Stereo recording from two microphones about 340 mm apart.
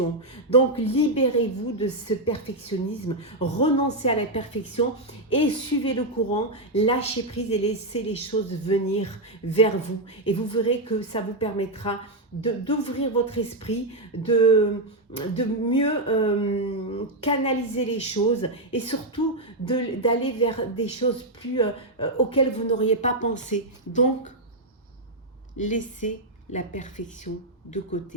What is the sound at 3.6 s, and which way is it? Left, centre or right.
A woman's voice, centre.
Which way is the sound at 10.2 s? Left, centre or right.
Centre.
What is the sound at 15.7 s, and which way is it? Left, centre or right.
A woman's voice, centre.